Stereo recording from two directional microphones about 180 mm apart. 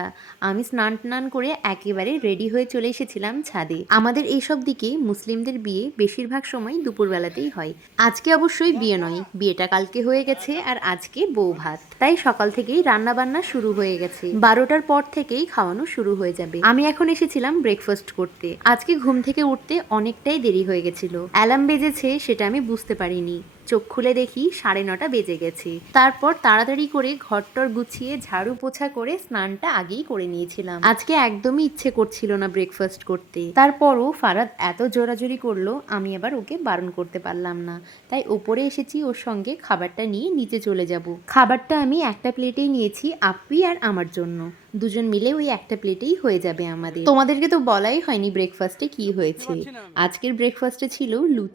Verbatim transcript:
আমি স্নান টান করে একেবারে রেডি হয়ে চলে এসেছিলাম ছাদে। আমাদের এইসব দিকে মুসলিমদের বিয়ে বেশিরভাগ সময় দুপুরবেলাতেই হয়। আজকে অবশ্যই বিয়ে নয়, বিয়েটা কালকে হয়ে গেছে আর আজকে বউ ভাত, তাই সকাল থেকেই রান্না বান্না শুরু হয়ে গেছে। বারোটার পর থেকেই খাওয়ানো শুরু হয়ে যাবে। আমি এখন এসেছিলাম ব্রেকফাস্ট করতে। আজকে ঘুম থেকে উঠতে অনেকটাই দেরি হয়ে গেছিল। অ্যালার্ম বেজেছে সেটা আমি বুঝতে পারিনি। চোখ খুলে দেখি সাড়ে নটা বেজে গেছে। তারপর তাড়াতাড়ি করে ঘরটর গুছিয়ে ঝাড়ু পোছা করে স্নানটা আগেই করে নিয়েছিলাম। আজকে একদমই ইচ্ছে করছিল না ব্রেকফাস্ট করতে। তারপরও ফারাদ এত জোরাজোরি করলো, আমি আবার ওকে বারণ করতে পারলাম না। তাই ওপরে এসেছি ওর সঙ্গে খাবারটা নিয়ে নিচে চলে যাব। খাবারটা আমি একটা প্লেটেই নিয়েছি, আপ্পি আর আমার জন্য। দুজন মিলে ওই একটা প্লেটেই হয়ে যাবে আমাদের। তোমাদেরকে তো বলাই হয়নি ব্রেকফাস্টে কি হয়েছে। আজকের ব্রেকফাস্টে ছিল লুচি।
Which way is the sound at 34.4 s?
15° right (ahead or behind).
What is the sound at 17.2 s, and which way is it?
A woman's voice, 15° right (ahead or behind).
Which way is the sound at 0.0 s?
20° right (ahead or behind).